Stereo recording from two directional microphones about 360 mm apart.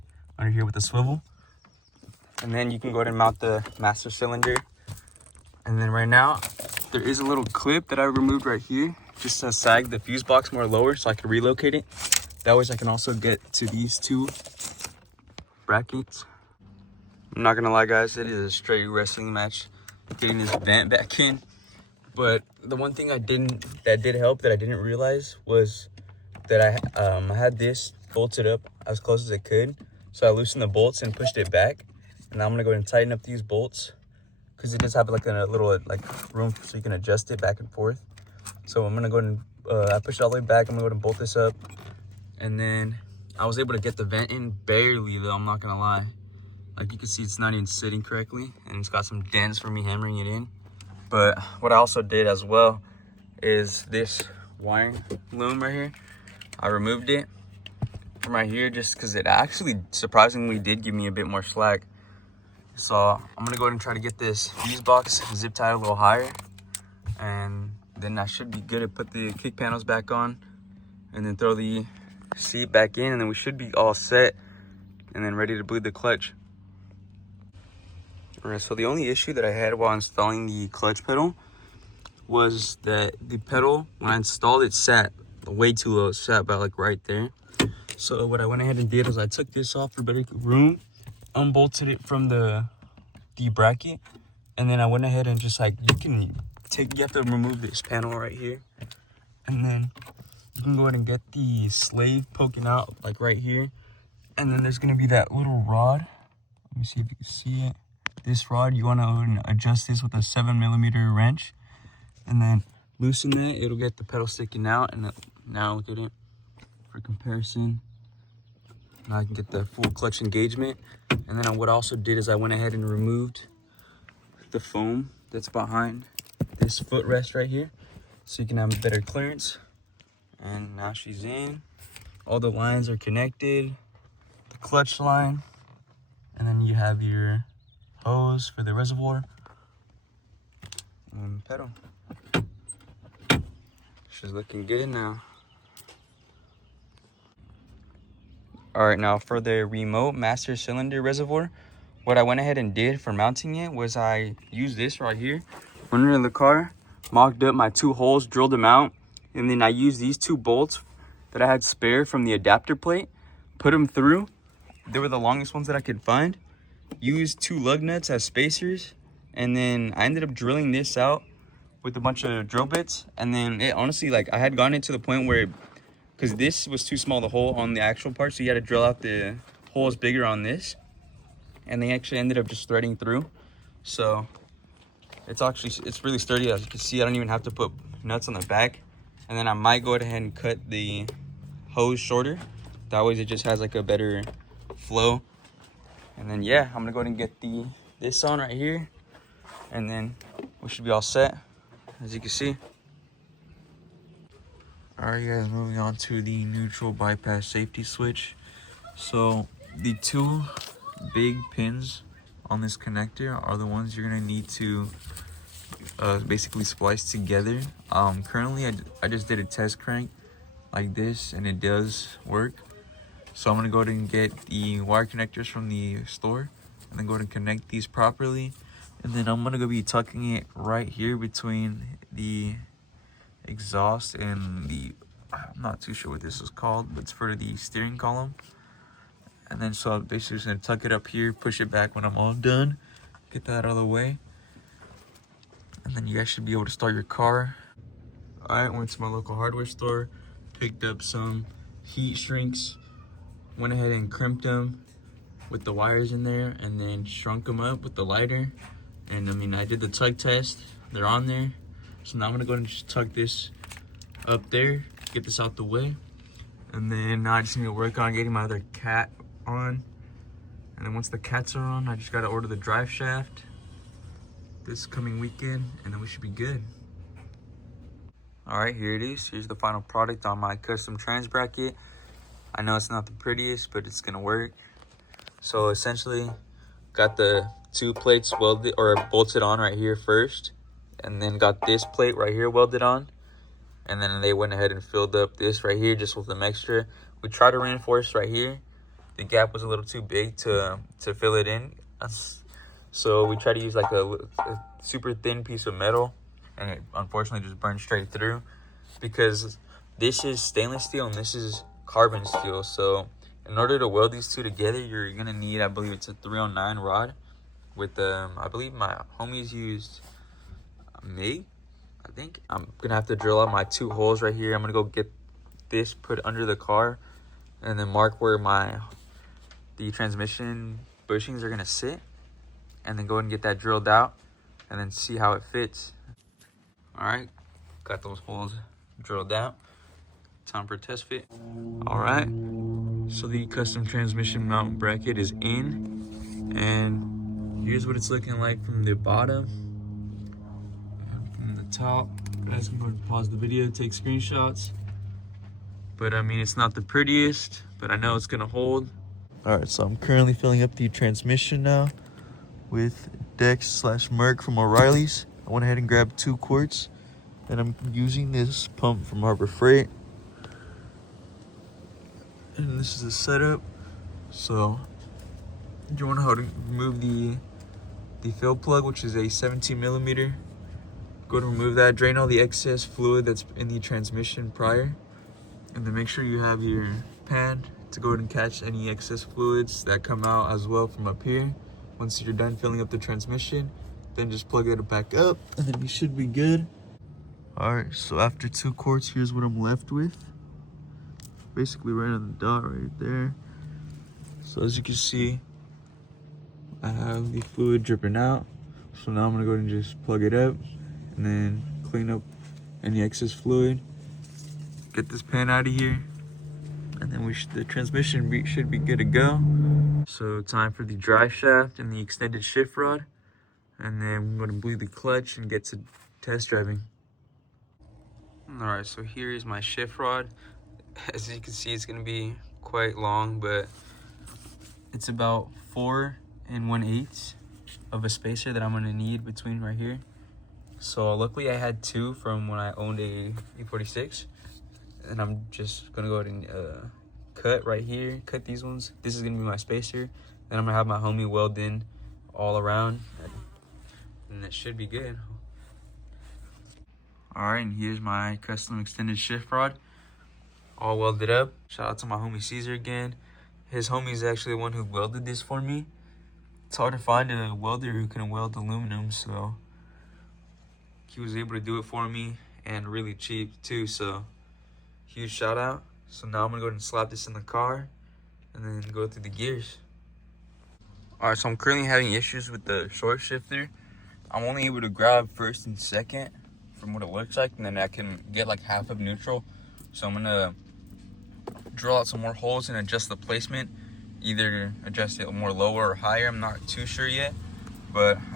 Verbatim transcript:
under here with the swivel. And then you can go ahead and mount the master cylinder. And then right now, there is a little clip that I removed right here, just to sag the fuse box more lower so I can relocate it. That way I can also get to these two brackets. I'm not gonna lie, guys, it is a straight wrestling match getting this vent back in. But the one thing I didn't, that did help that I didn't realize was that I, um, I had this bolted up as close as I could. So I loosened the bolts and pushed it back. And now I'm gonna go ahead and tighten up these bolts because it does have like a little like room so you can adjust it back and forth. So I'm gonna go ahead and uh, I pushed it all the way back. I'm gonna go ahead and bolt this up. And then I was able to get the vent in barely though, I'm not gonna lie. Like you can see it's not even sitting correctly and it's got some dents for me hammering it in. But what I also did as well is this wiring loom right here. I removed it from right here just because it actually surprisingly did give me a bit more slack. So I'm gonna go ahead and try to get this fuse box zip tied a little higher, and then I should be good to put the kick panels back on and then throw the seat back in, and then we should be all set and then ready to bleed the clutch. All right, so the only issue that I had while installing the clutch pedal was that the pedal, when I installed it, sat way too low. It sat about like right there. So what I went ahead and did is I took this off for better room, unbolted it from the the bracket, and then I went ahead and just like, you can take, you have to remove this panel right here, and then you can go ahead and get the slave poking out like right here, and then there's gonna be that little rod. Let me see if you can see it. This rod, you want to adjust this with a seven millimeter wrench, and then loosen that. It'll get the pedal sticking out, and now look at it for comparison. Now I can get the full clutch engagement. And then what I also did is I went ahead and removed the foam that's behind this footrest right here, so you can have better clearance. And now she's in. All the lines are connected. The clutch line, and then you have your hose for the reservoir and pedal. She's looking good now. All right, now for the remote master cylinder reservoir, what I went ahead and did for mounting it was I used this right here, went into the car, mocked up my two holes, drilled them out, and then I used these two bolts that I had spare from the adapter plate, put them through. They were the longest ones that I could find. Used two lug nuts as spacers, and then I ended up drilling this out with a bunch of drill bits. And then it honestly, like, I had gotten it to the point where, because this was too small, the hole on the actual part, so you had to drill out the holes bigger on this, and they actually ended up just threading through. So it's actually, it's really sturdy. As you can see, I don't even have to put nuts on the back. And then I might go ahead and cut the hose shorter, that way it just has like a better flow. And then yeah, I'm gonna go ahead and get the this on right here, and then we should be all set, as you can see. All right, guys, moving on to the neutral bypass safety switch. So the two big pins on this connector are the ones you're gonna need to uh, basically splice together. Um, currently, I, I just did a test crank like this, and it does work. So I'm gonna go ahead and get the wire connectors from the store, and then go ahead and connect these properly. And then I'm gonna go be tucking it right here between the exhaust and the, I'm not too sure what this is called, but it's for the steering column. And then so I'm basically just gonna tuck it up here, push it back when I'm all done, get that out of the way. And then you guys should be able to start your car. All right, went to my local hardware store, picked up some heat shrinks, went ahead and crimped them with the wires in there, and then shrunk them up with the lighter. And I mean, I did the tug test, they're on there. So now I'm gonna go ahead and just tuck this up there, get this out the way. And then now I just need to work on getting my other cat on. And then once the cats are on, I just gotta order the drive shaft this coming weekend, and then we should be good. All right, here it is. Here's the final product on my custom trans bracket. I know it's not the prettiest, but it's gonna work. So essentially, got the two plates welded or bolted on right here first, and then got this plate right here welded on. And then they went ahead and filled up this right here just with some extra. We tried to reinforce right here. The gap was a little too big to to fill it in. So we tried to use like a, a super thin piece of metal, and it unfortunately just burned straight through because this is stainless steel and this is carbon steel. So in order to weld these two together, you're gonna need, I believe it's a three oh nine rod with, um, I believe my homies used MIG, I think. I'm gonna have to drill out my two holes right here. I'm gonna go get this put under the car and then mark where my, the transmission bushings are gonna sit, and then go ahead and get that drilled out and then see how it fits. All right, got those holes drilled out. Time for a test fit. All right, so the custom transmission mount bracket is in, and here's what it's looking like from the bottom and from the top. Guys can go ahead and pause the video, take screenshots. But I mean, it's not the prettiest, but I know it's gonna hold. All right, so I'm currently filling up the transmission now with Dex slash Merc from O'Reilly's. I went ahead and grabbed two quarts, and I'm using this pump from Harbor Freight. And this is the setup. So you want to how to remove the the fill plug, which is a seventeen millimeter. Go to remove that, drain all the excess fluid that's in the transmission prior, and then make sure you have your pad to go ahead and catch any excess fluids that come out as well from up here. Once you're done filling up the transmission, then just plug it back up and then you should be good. All right, so after two quarts, here's what I'm left with. Basically right on the dot right there. So as you can see, I have the fluid dripping out. So now I'm gonna go ahead and just plug it up and then clean up any excess fluid. Get this pan out of here, and then we should, the transmission be, should be good to go. So time for the drive shaft and the extended shift rod, and then I'm going to bleed the clutch and get to test driving. All right, so here is my shift rod. As you can see, it's going to be quite long, but it's about four and one eighth of a spacer that I'm going to need between right here. So luckily I had two from when I owned a E forty-six, and I'm just going to go ahead and uh, cut right here, cut these ones. This is gonna be my spacer. Then I'm gonna have my homie weld in all around, and that should be good. All right, and here's my custom extended shift rod, all welded up. Shout out to my homie Caesar again. His homie is actually the one who welded this for me. It's hard to find a welder who can weld aluminum, so he was able to do it for me, and really cheap too, so huge shout out. So now I'm gonna go ahead and slap this in the car and then go through the gears. All right, so I'm currently having issues with the short shifter. I'm only able to grab first and second from what it looks like, and then I can get like half of neutral. So I'm gonna drill out some more holes and adjust the placement, either adjust it more lower or higher. I'm not too sure yet, but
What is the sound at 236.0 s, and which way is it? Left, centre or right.
Speech, left.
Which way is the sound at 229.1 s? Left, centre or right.
Centre.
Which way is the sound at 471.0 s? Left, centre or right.
Centre.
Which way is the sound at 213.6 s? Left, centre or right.
Left.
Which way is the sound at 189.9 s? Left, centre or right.
Centre.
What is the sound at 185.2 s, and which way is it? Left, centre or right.
Speech, centre.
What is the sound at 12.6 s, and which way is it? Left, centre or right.
Speech, centre.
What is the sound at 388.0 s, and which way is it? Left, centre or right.
Speech, right.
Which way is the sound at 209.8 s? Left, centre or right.
Left.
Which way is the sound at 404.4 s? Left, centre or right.
Centre.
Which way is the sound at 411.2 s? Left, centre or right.
Centre.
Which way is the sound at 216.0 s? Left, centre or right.
Left.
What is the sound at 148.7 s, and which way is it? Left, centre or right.
Speech, centre.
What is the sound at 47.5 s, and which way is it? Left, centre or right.
Speech, centre.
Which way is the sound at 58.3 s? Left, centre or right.
Centre.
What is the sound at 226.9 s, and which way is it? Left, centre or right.
Speech, left.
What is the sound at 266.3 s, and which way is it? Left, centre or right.
Speech, centre.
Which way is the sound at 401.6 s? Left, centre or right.
Centre.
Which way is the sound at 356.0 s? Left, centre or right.
Centre.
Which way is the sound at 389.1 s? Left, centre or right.
Centre.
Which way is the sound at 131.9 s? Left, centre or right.
Left.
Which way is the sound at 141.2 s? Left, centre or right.
Centre.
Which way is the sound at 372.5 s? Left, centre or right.
Centre.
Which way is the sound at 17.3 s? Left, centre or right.
Centre.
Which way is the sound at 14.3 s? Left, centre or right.
Centre.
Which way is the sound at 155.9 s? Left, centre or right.
Centre.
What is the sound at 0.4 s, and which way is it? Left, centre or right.
Speech, centre.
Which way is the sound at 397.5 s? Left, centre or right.
Centre.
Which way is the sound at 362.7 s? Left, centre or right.
Centre.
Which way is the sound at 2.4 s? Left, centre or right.
Centre.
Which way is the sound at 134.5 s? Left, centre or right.
Left.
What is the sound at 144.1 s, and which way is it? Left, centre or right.
Speech, centre.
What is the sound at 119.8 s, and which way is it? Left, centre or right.
Speech, centre.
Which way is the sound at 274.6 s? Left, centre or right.
Centre.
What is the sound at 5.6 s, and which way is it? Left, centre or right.
Speech, centre.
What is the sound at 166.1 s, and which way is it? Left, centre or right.
Speech, centre.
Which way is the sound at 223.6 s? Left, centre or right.
Left.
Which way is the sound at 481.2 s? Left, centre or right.
Centre.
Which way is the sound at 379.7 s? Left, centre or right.
Centre.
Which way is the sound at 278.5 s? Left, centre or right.
Centre.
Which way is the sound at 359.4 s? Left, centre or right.
Centre.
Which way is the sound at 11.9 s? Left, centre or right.
Centre.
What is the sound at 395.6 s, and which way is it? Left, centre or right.
Speech, centre.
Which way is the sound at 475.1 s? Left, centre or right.
Centre.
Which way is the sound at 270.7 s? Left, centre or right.
Centre.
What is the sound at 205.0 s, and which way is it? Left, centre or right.
Speech, centre.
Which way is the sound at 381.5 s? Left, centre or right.
Centre.